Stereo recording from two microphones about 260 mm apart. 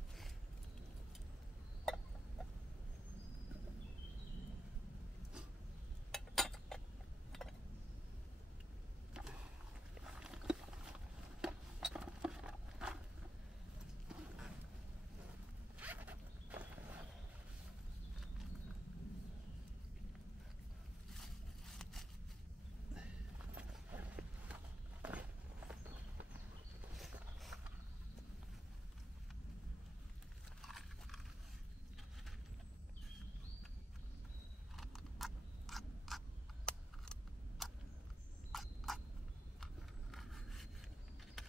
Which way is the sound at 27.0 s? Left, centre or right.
Centre.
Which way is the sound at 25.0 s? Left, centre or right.
Centre.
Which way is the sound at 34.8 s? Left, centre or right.
Centre.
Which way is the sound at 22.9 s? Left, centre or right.
Centre.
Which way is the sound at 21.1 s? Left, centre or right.
Centre.